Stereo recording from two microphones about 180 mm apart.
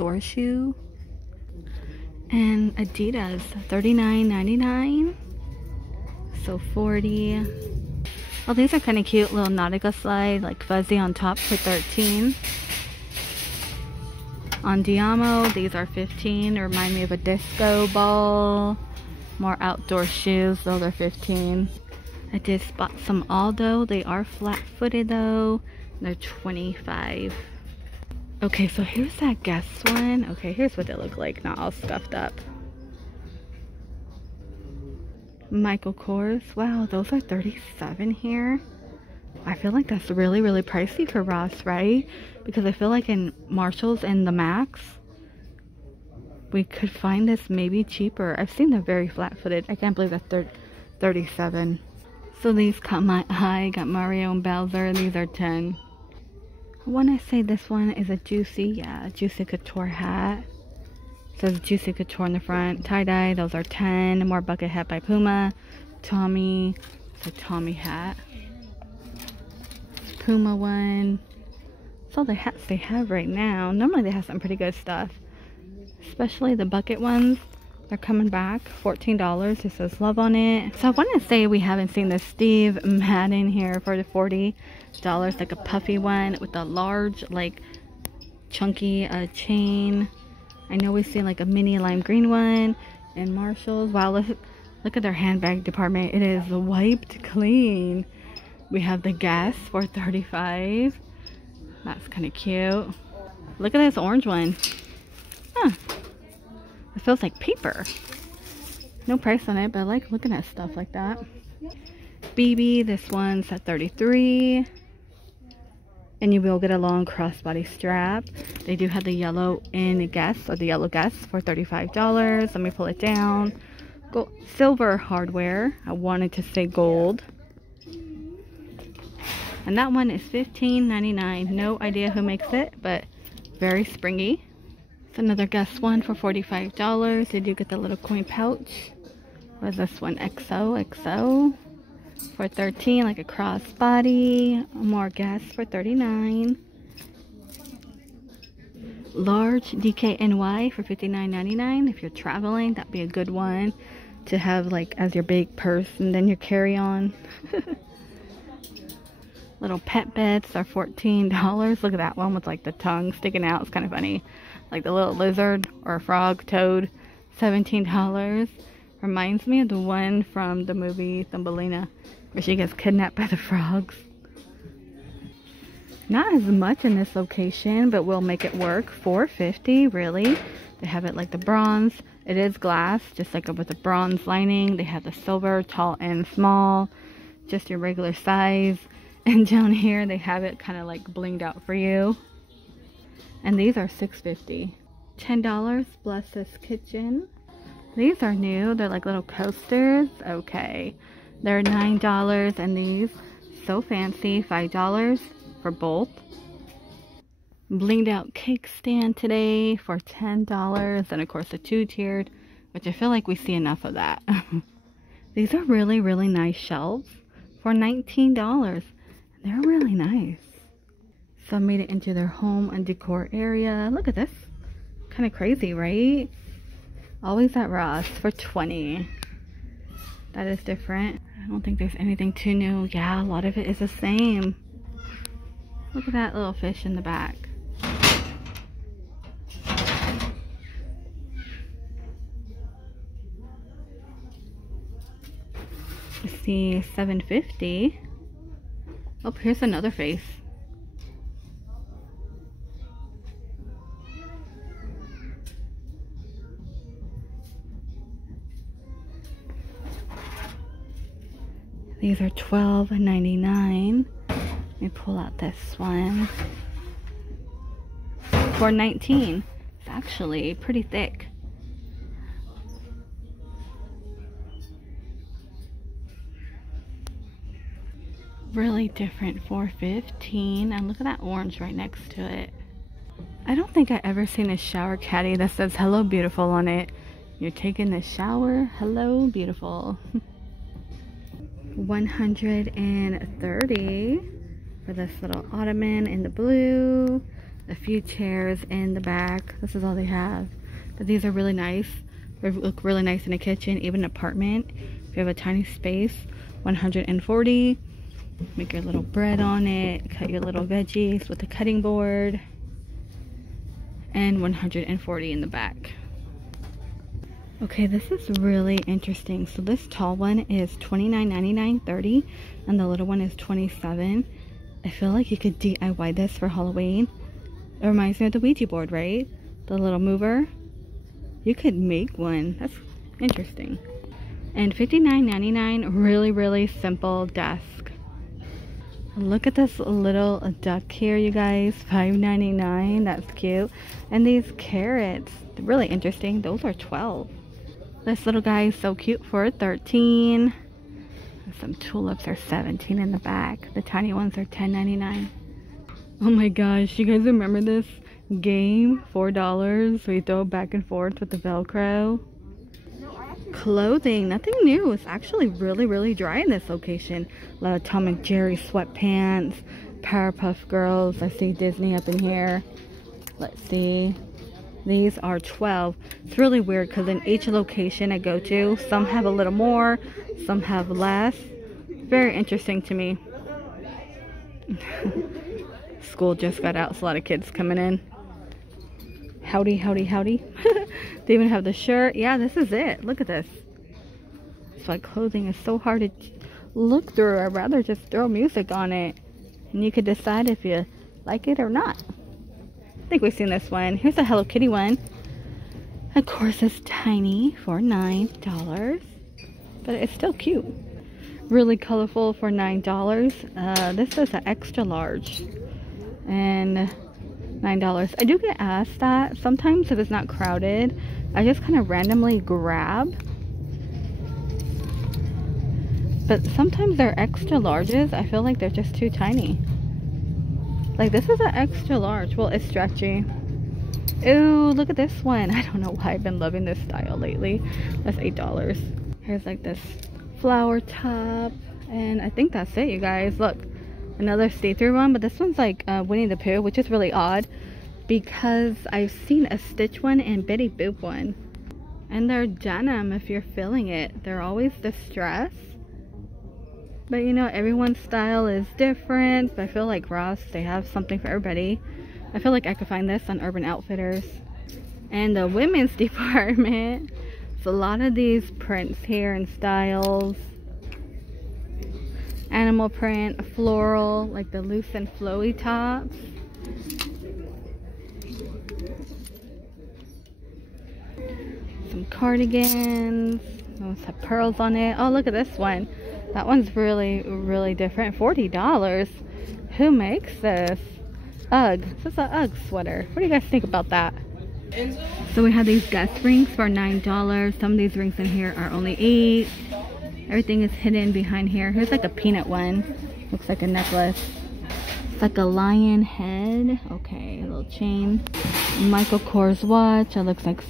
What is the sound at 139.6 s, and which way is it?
Speech, 5° right (ahead or behind).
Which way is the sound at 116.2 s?
Centre (ahead or behind).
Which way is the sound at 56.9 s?
5° right (ahead or behind).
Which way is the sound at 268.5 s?
5° left (ahead or behind).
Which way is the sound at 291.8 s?
5° right (ahead or behind).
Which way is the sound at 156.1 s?
5° right (ahead or behind).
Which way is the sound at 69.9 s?
15° right (ahead or behind).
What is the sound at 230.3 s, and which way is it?
Speech, 5° right (ahead or behind).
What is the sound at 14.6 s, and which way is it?
Speech, 5° right (ahead or behind).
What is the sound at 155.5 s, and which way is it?
Speech, 10° left (ahead or behind).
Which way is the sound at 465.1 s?
Centre (ahead or behind).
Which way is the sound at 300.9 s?
5° right (ahead or behind).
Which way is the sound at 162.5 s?
10° right (ahead or behind).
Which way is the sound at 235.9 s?
Centre (ahead or behind).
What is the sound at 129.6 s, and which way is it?
Speech, 5° left (ahead or behind).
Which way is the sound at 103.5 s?
5° left (ahead or behind).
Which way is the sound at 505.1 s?
Centre (ahead or behind).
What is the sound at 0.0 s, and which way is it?
Speech, 15° left (ahead or behind).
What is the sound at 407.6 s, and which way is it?
Speech, 5° left (ahead or behind).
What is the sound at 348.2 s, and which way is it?
Speech, 5° right (ahead or behind).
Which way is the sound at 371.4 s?
20° right (ahead or behind).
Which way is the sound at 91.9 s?
5° left (ahead or behind).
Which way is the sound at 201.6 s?
10° left (ahead or behind).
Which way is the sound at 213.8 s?
20° left (ahead or behind).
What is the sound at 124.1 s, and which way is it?
Speech, centre (ahead or behind).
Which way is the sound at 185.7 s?
10° right (ahead or behind).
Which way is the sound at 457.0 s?
5° right (ahead or behind).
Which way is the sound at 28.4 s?
Centre (ahead or behind).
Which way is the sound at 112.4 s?
5° left (ahead or behind).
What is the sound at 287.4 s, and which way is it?
Speech, 10° right (ahead or behind).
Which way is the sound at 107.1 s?
5° left (ahead or behind).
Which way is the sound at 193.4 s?
5° right (ahead or behind).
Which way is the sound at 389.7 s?
Centre (ahead or behind).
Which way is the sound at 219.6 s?
15° left (ahead or behind).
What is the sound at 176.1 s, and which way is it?
Speech, 10° right (ahead or behind).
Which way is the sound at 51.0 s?
10° right (ahead or behind).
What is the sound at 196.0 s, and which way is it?
Speech, 15° left (ahead or behind).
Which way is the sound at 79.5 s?
10° left (ahead or behind).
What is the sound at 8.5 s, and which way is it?
Speech, centre (ahead or behind).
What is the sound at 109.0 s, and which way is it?
Speech, 5° right (ahead or behind).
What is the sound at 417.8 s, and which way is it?
Speech, 5° right (ahead or behind).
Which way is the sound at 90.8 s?
25° left (ahead or behind).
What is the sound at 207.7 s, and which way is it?
Speech, centre (ahead or behind).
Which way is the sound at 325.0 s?
Centre (ahead or behind).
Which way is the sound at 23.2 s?
Centre (ahead or behind).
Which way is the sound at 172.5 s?
Centre (ahead or behind).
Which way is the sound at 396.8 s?
20° right (ahead or behind).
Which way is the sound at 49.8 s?
25° right (ahead or behind).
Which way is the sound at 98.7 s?
Centre (ahead or behind).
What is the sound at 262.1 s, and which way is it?
Speech, 5° left (ahead or behind).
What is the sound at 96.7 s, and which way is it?
Speech, 10° left (ahead or behind).